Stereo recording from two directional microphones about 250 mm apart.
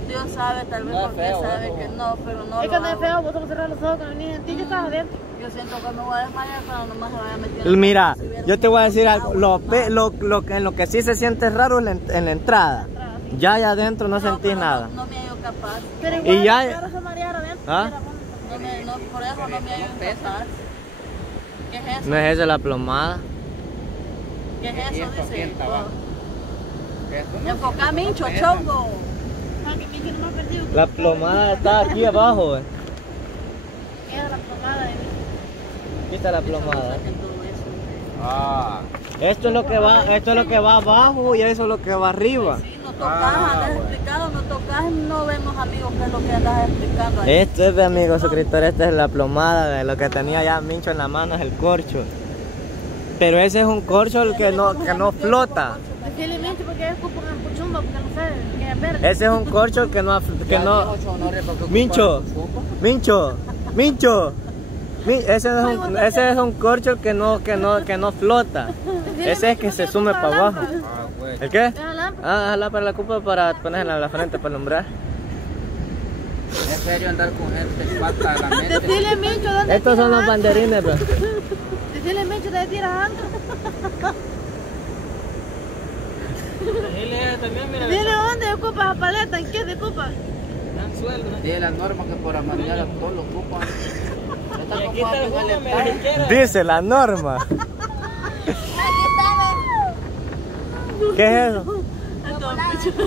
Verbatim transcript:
Dios sabe, tal vez no porque feo, sabe ¿no? que no, pero no. Es que no es feo, vos vas a cerrar los ojos con el niño en ti, yo estaba adentro. Yo siento que me voy a desmayar cuando nomás se vaya a meter. Mira, si yo te voy a decir algo, lo, pe, lo, lo, en lo que sí se siente raro es en, en la entrada. En la entrada sí. Ya allá adentro no, no sentís nada. No, no me hallo capaz. Pero igual, y ya... claro, se marear adentro. ¿Ah? No me, no, por eso no me hallo capaz. ¿Qué es eso? ¿No es eso la plomada? ¿Qué es eso? Dice. Enfoca, Mincho, chongo. La plomada está aquí abajo. Eh. ¿Qué es la plomada? Aquí está la plomada. Ah. Esto es lo que va, esto es lo que va abajo y eso es lo que va arriba. Sí, no tocas, ah, andas bueno. explicando, no tocas, no vemos amigos qué es lo que andas explicando. Ahí. Esto es de amigo suscriptor, esta es la plomada, de lo que tenía ya Mincho en la mano es el corcho. Pero ese es un corcho el que no, que no flota. Posiblemente porque es como un chumbo, porque no sé, que es verde. Ese es un corcho que no, que no. Mincho, Mincho, Mincho. Ese es un, ese es un corcho que no, que no, que no flota. Ese es que se sume para abajo. ¿El qué? Ah, la para la copa para ponerla en la frente para alumbrar. Es serio andar con gente falta de la mente. Decirle, Mincho, ¿dónde estos son los banderines, bro. Decirle, Mincho, ¿dónde tiras antes? Dile también, mira. Dile dónde ocupas la paleta, ¿en qué te ocupas? Dan sueldo. Dile la norma que por amarillar a todos los ocupan. Y aquí está el jugo, me dice la norma. Aquí está. ¿Qué es eso?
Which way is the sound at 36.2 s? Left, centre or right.
Left.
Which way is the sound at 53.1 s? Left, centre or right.
Left.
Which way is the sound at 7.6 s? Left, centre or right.
Centre.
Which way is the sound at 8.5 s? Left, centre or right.
Left.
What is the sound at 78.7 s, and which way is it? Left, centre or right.
Speech, centre.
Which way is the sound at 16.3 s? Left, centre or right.
Centre.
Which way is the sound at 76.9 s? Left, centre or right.
Centre.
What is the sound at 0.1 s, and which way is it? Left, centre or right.
Speech, centre.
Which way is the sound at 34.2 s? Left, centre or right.
Left.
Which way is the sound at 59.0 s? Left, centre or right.
Centre.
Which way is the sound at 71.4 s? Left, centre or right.
Centre.